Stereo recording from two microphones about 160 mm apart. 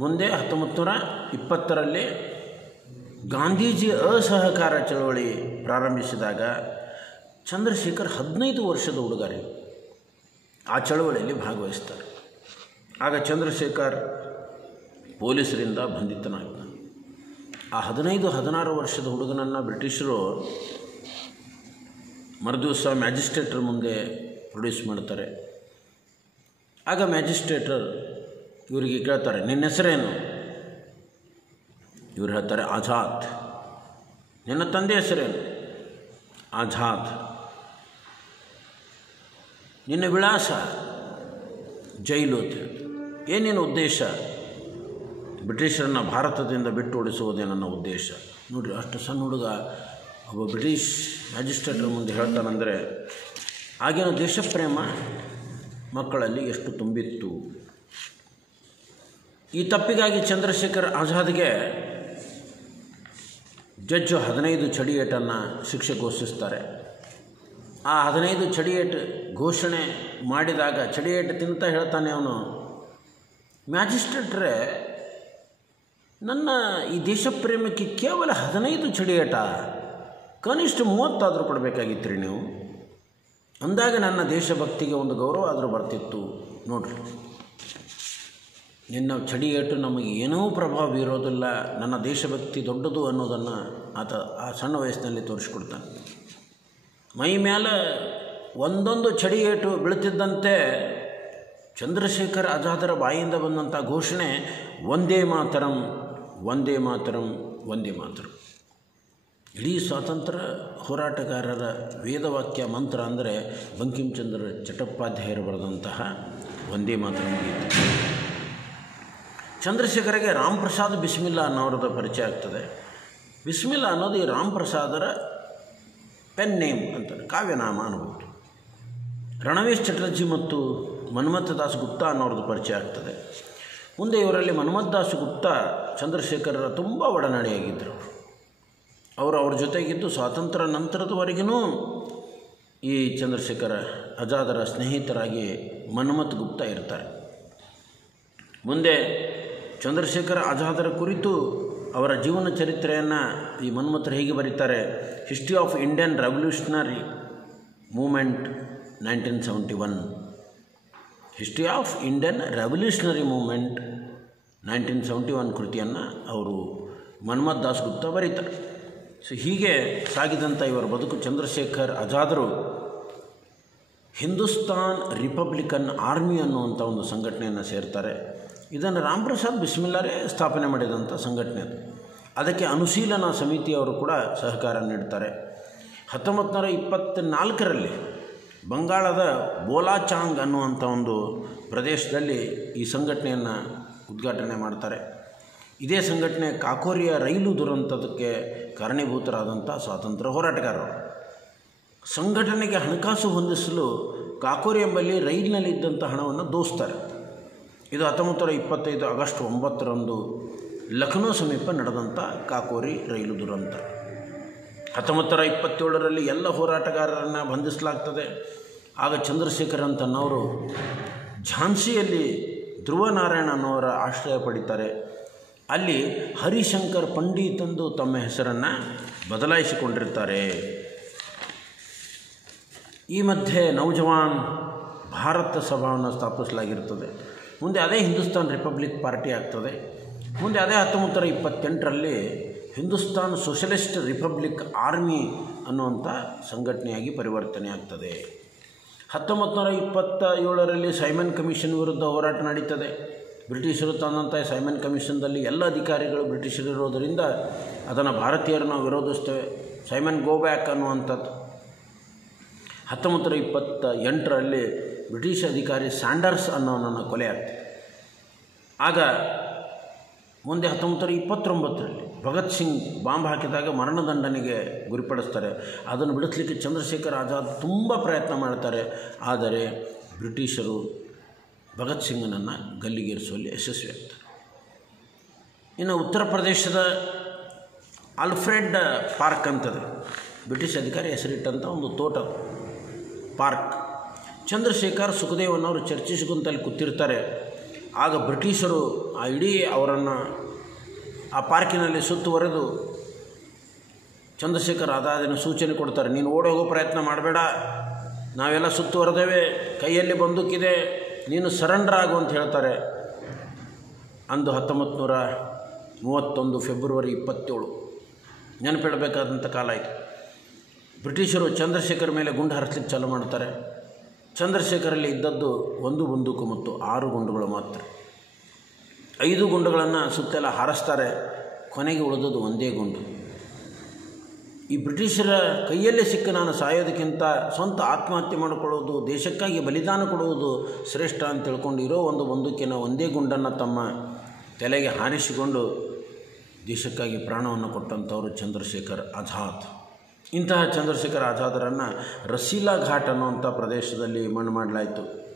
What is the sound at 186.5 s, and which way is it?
A man's voice, 15° left (ahead or behind).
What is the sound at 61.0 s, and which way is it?
A man's voice, 25° left (ahead or behind).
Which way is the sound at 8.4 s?
30° left (ahead or behind).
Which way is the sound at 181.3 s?
15° left (ahead or behind).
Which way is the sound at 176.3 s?
25° left (ahead or behind).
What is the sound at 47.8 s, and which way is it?
A man's voice, 25° left (ahead or behind).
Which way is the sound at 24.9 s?
20° left (ahead or behind).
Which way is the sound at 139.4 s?
25° left (ahead or behind).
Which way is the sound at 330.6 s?
25° left (ahead or behind).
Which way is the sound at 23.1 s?
25° left (ahead or behind).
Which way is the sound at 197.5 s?
20° left (ahead or behind).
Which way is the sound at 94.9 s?
25° left (ahead or behind).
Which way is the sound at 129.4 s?
10° left (ahead or behind).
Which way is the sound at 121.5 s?
10° left (ahead or behind).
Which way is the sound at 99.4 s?
15° left (ahead or behind).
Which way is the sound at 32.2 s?
20° left (ahead or behind).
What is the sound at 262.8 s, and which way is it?
A man's voice, 20° left (ahead or behind).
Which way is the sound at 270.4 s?
20° left (ahead or behind).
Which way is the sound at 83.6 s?
25° left (ahead or behind).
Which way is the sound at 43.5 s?
25° left (ahead or behind).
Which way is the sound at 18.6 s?
10° left (ahead or behind).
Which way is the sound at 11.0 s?
15° left (ahead or behind).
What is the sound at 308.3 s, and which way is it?
A man's voice, 15° left (ahead or behind).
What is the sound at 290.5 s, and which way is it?
A man's voice, 25° left (ahead or behind).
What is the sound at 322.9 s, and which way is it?
A man's voice, 10° left (ahead or behind).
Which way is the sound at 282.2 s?
15° left (ahead or behind).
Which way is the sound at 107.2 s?
25° left (ahead or behind).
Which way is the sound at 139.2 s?
10° left (ahead or behind).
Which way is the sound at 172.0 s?
25° left (ahead or behind).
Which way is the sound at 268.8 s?
20° left (ahead or behind).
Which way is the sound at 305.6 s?
15° left (ahead or behind).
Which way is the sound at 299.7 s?
10° left (ahead or behind).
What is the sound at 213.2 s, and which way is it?
Music, 10° left (ahead or behind).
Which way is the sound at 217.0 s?
20° left (ahead or behind).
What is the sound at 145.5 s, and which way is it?
A man's voice, 25° left (ahead or behind).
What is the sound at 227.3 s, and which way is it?
A man's voice, 25° left (ahead or behind).